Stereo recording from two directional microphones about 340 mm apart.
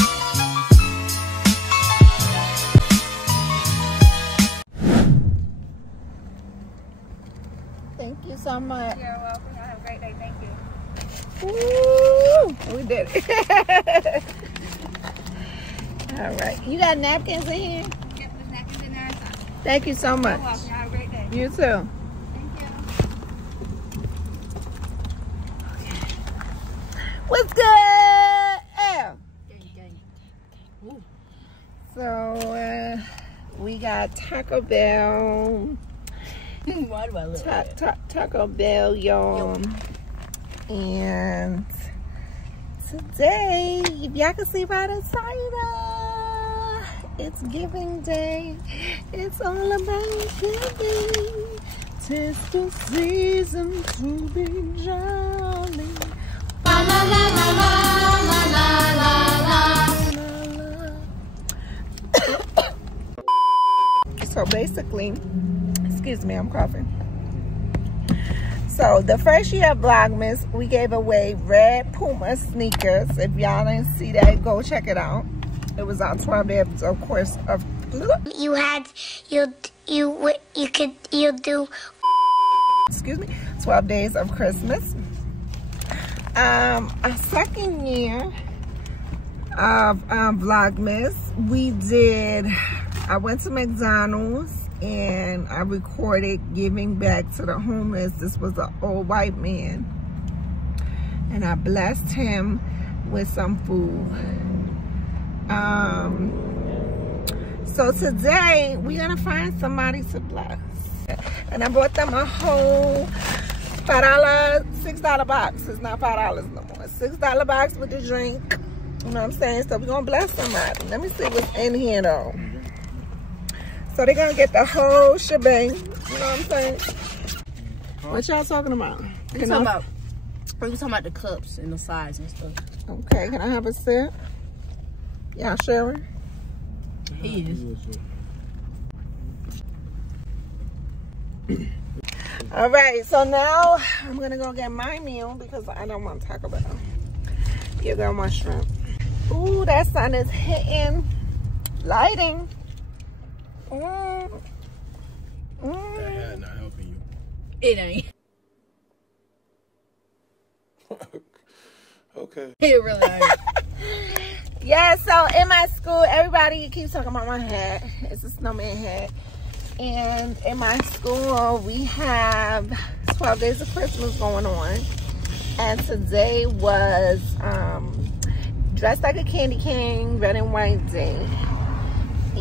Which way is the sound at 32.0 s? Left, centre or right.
Centre.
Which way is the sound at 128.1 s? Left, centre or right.
Centre.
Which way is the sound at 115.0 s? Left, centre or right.
Centre.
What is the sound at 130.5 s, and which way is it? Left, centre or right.
Speech, centre.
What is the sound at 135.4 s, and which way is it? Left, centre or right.
Speech, centre.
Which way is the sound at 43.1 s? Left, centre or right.
Centre.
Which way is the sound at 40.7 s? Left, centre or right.
Centre.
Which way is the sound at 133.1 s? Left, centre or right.
Centre.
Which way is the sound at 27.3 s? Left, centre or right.
Centre.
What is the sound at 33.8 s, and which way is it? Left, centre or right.
Speech, centre.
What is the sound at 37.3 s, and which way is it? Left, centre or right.
Speech, left.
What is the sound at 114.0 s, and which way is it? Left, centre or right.
Vehicle, centre.